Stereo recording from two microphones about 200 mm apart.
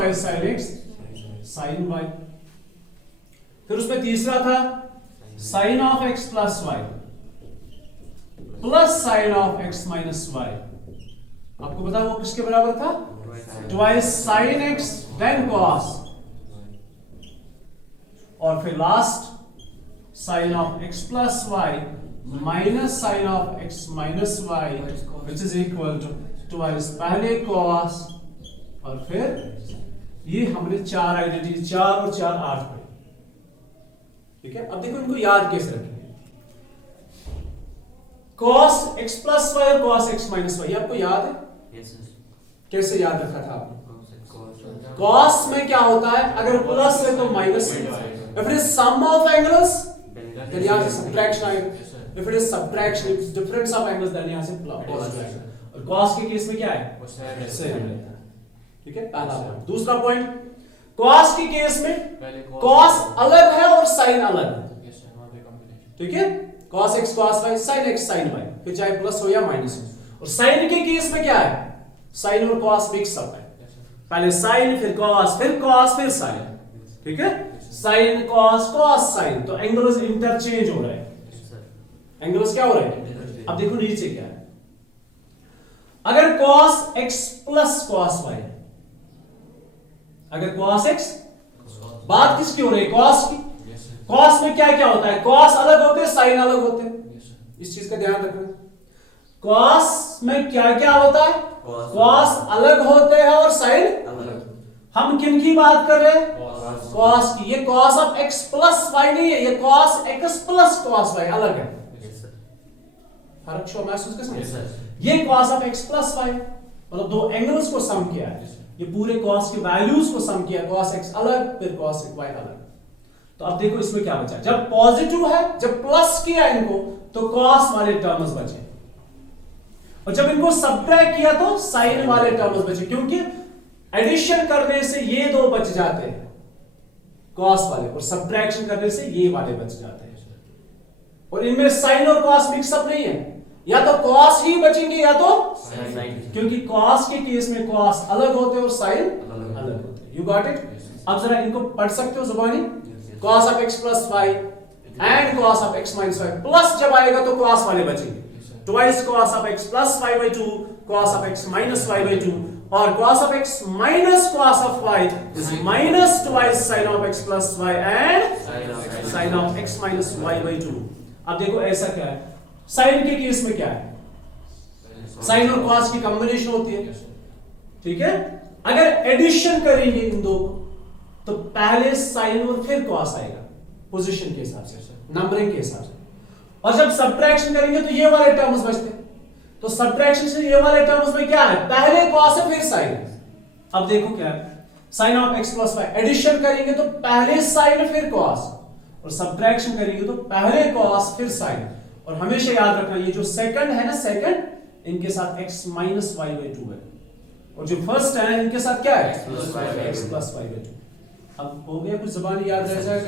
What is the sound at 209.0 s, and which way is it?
A man's voice, centre (ahead or behind).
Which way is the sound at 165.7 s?
15° left (ahead or behind).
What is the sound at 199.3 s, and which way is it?
A man's voice, 15° left (ahead or behind).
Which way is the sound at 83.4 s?
15° left (ahead or behind).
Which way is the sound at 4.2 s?
Centre (ahead or behind).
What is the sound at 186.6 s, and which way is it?
A man's voice, 15° left (ahead or behind).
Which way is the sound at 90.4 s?
15° left (ahead or behind).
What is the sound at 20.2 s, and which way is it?
A woman's voice, centre (ahead or behind).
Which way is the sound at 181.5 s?
15° left (ahead or behind).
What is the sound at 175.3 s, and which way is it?
A man's voice, 20° left (ahead or behind).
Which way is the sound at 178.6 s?
15° left (ahead or behind).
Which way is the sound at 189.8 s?
15° left (ahead or behind).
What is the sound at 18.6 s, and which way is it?
Speech, 15° left (ahead or behind).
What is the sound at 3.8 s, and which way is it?
Speech, 15° left (ahead or behind).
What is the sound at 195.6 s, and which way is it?
Speech, 20° left (ahead or behind).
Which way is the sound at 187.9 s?
15° left (ahead or behind).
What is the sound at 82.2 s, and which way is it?
A man's voice, 25° left (ahead or behind).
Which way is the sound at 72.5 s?
15° left (ahead or behind).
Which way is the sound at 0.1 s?
Centre (ahead or behind).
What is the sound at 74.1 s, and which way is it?
Speech, 15° left (ahead or behind).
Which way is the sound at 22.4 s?
Centre (ahead or behind).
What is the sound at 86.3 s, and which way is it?
A man's voice, 15° left (ahead or behind).